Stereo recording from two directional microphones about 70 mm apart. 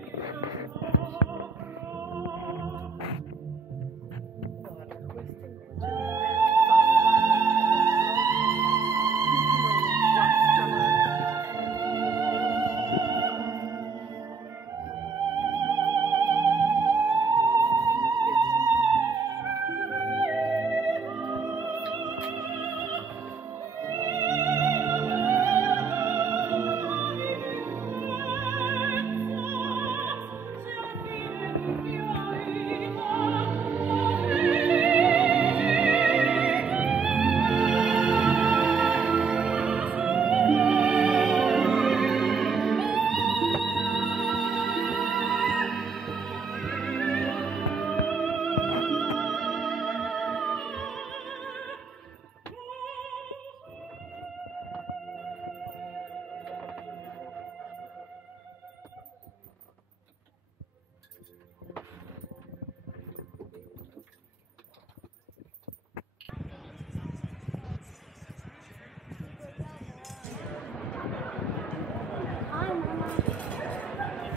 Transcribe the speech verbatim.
Hi, Mama.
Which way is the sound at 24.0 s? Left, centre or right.
Right.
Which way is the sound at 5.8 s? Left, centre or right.
Right.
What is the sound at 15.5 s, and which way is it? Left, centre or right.
Music, right.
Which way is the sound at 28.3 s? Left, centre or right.
Right.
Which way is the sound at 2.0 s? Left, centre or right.
Right.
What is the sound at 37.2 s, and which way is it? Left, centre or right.
Music, centre.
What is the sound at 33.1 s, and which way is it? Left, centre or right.
Opera, right.